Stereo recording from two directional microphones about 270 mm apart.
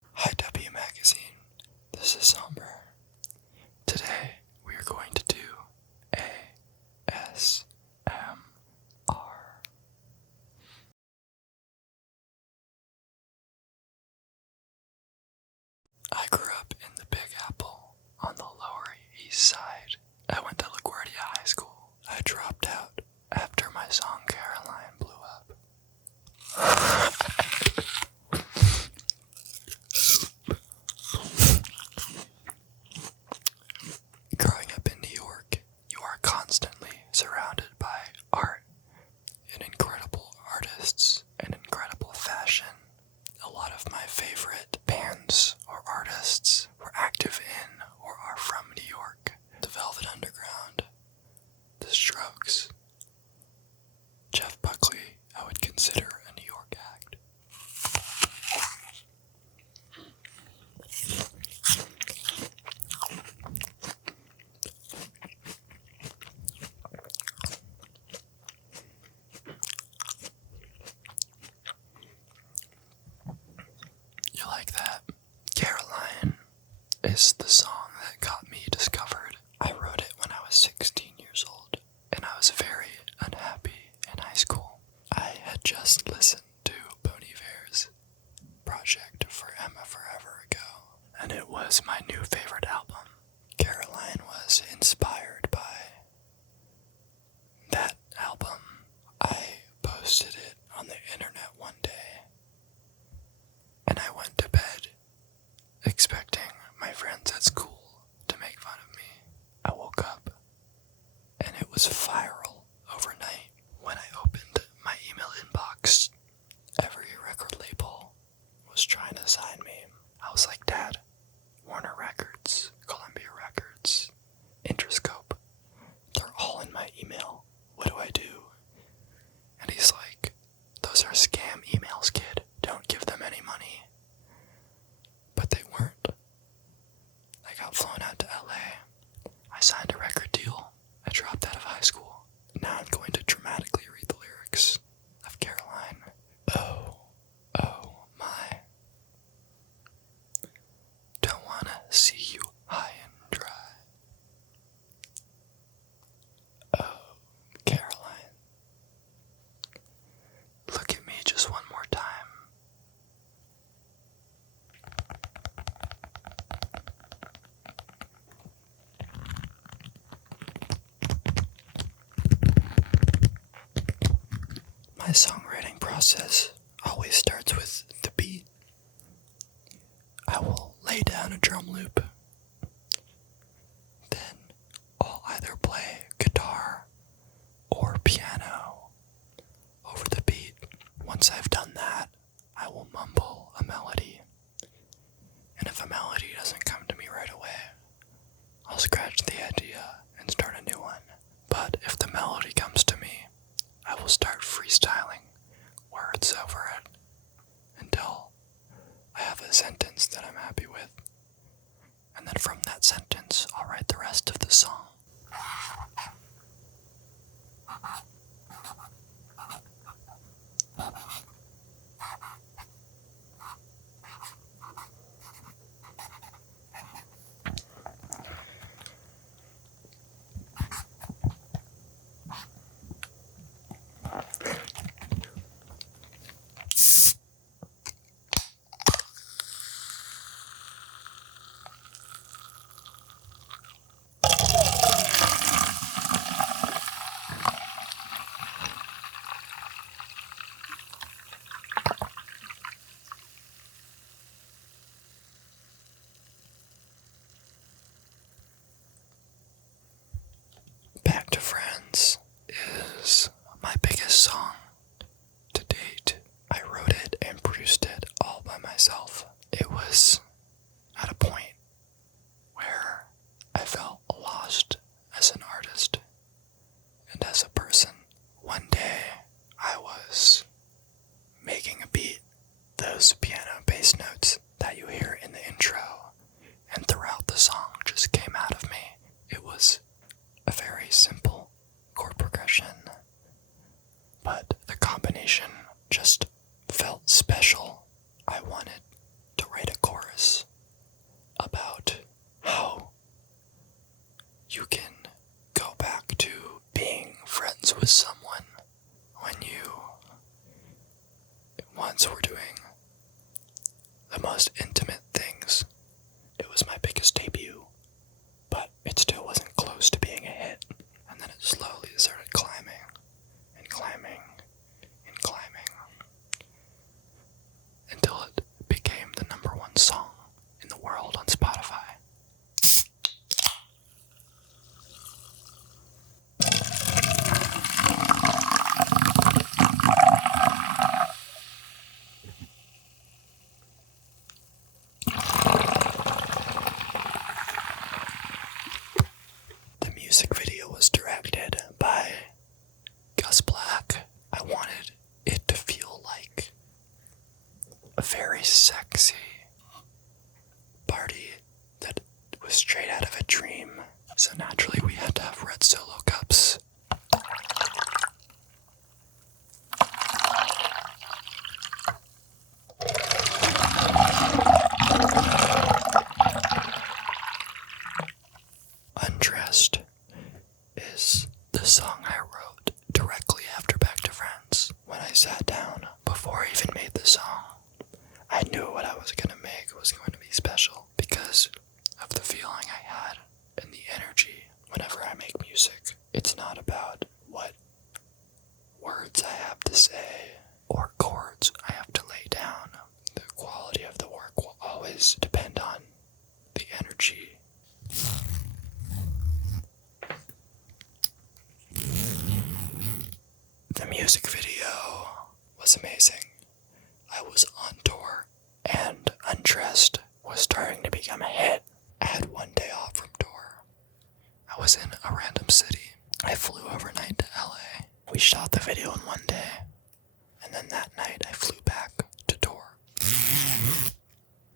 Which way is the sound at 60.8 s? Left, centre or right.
Right.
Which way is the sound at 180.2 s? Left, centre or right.
Right.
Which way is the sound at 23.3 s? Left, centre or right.
Centre.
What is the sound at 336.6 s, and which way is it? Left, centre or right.
Toilet flush, left.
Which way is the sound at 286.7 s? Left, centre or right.
Right.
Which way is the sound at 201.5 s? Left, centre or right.
Right.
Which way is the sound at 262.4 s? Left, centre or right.
Right.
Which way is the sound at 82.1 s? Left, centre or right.
Centre.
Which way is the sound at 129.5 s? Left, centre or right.
Centre.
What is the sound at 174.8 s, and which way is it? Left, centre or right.
Whispering, left.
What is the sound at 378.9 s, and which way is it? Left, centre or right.
Whispering, left.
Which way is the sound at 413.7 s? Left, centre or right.
Right.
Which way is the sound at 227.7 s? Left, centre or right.
Centre.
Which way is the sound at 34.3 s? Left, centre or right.
Left.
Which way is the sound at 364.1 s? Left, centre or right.
Centre.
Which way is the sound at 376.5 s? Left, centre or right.
Centre.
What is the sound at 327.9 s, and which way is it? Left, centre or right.
Whispering, right.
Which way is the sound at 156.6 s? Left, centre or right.
Left.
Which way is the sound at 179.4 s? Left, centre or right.
Centre.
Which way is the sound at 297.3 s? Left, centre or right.
Left.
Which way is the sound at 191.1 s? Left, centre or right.
Right.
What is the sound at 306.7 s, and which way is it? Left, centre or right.
Whispering, centre.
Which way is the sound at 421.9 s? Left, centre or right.
Left.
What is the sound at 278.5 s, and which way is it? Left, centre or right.
Whispering, right.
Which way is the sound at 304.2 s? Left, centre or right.
Left.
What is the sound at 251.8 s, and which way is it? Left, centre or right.
Water, centre.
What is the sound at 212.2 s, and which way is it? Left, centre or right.
Speech, right.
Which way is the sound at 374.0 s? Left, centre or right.
Centre.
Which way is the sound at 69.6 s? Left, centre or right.
Left.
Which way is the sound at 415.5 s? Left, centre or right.
Left.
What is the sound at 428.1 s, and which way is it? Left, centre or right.
Speech, right.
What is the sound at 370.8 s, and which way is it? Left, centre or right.
Drip, centre.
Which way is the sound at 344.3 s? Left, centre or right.
Centre.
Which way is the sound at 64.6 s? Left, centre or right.
Left.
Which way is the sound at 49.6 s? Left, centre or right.
Centre.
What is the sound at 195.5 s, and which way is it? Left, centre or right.
Whispering, left.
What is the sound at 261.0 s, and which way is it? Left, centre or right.
Whispering, left.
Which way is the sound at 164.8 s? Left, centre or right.
Left.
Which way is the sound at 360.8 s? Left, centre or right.
Left.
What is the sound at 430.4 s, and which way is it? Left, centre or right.
Whispering, left.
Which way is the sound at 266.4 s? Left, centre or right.
Left.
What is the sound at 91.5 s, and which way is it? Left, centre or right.
Whispering, right.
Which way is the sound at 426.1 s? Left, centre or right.
Left.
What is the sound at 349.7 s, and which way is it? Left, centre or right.
Whispering, left.